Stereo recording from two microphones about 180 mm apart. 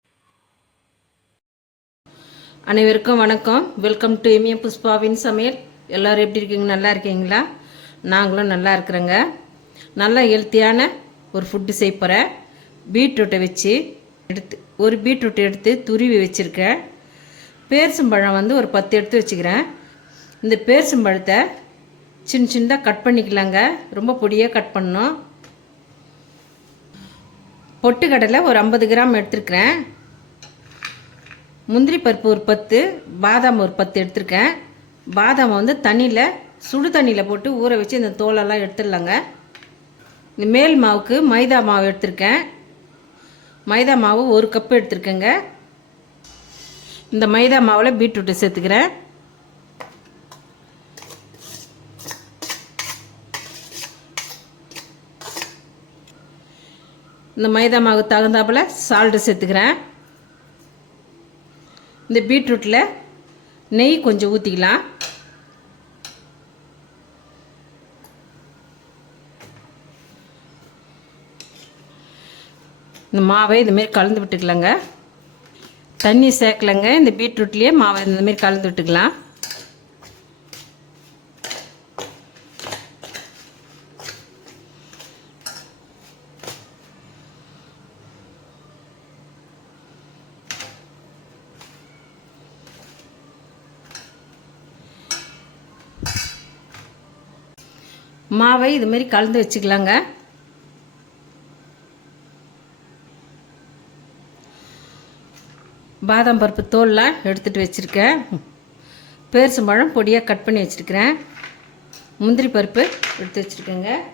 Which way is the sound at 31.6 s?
55° left (ahead or behind).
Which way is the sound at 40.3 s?
50° left (ahead or behind).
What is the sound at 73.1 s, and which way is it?
A woman's voice, 75° left (ahead or behind).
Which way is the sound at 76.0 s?
75° left (ahead or behind).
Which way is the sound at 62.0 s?
60° left (ahead or behind).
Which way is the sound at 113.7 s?
75° left (ahead or behind).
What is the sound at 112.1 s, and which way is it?
Speech, 55° left (ahead or behind).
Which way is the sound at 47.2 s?
70° left (ahead or behind).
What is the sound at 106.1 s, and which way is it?
Speech, 60° left (ahead or behind).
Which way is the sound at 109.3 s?
55° left (ahead or behind).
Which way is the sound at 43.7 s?
55° left (ahead or behind).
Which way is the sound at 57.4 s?
70° left (ahead or behind).